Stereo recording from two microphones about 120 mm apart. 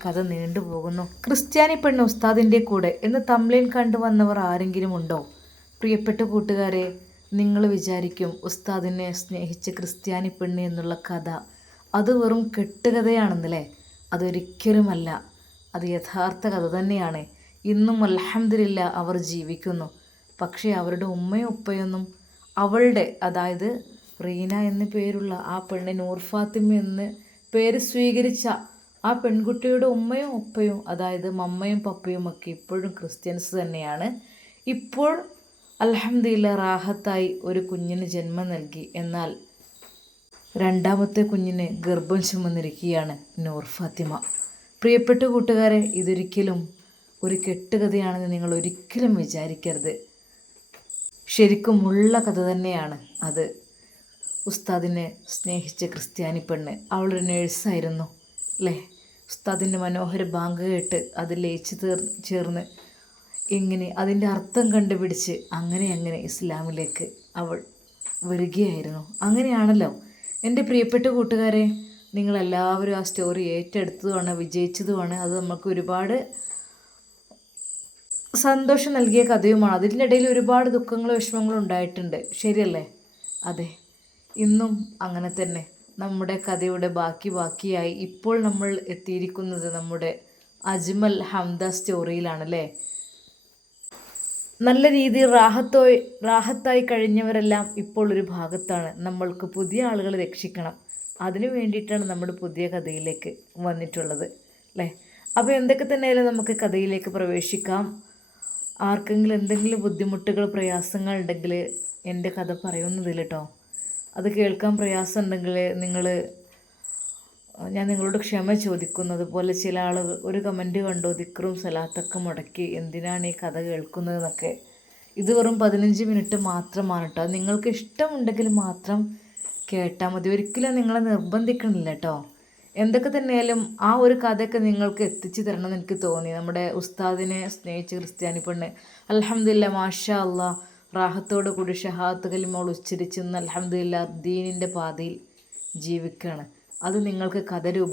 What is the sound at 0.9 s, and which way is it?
A woman's voice, 5° right (ahead or behind).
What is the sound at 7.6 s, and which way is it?
A woman's voice, 5° right (ahead or behind).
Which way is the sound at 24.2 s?
25° right (ahead or behind).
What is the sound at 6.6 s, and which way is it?
Speech, 35° right (ahead or behind).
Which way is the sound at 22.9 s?
Centre (ahead or behind).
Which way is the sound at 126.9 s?
5° right (ahead or behind).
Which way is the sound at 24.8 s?
10° right (ahead or behind).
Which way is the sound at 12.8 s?
5° right (ahead or behind).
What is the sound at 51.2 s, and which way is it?
A woman's voice, 5° left (ahead or behind).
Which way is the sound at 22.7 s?
20° right (ahead or behind).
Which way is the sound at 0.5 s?
20° left (ahead or behind).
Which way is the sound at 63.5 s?
Centre (ahead or behind).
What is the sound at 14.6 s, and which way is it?
A woman's voice, 5° right (ahead or behind).